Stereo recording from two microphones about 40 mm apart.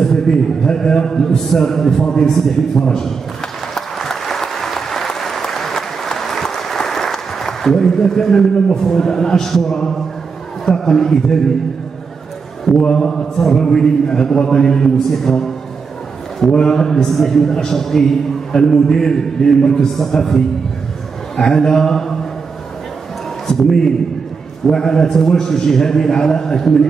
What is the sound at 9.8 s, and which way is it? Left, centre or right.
A man's voice, centre.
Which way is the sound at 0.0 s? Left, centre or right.
Centre.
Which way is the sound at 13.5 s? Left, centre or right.
Centre.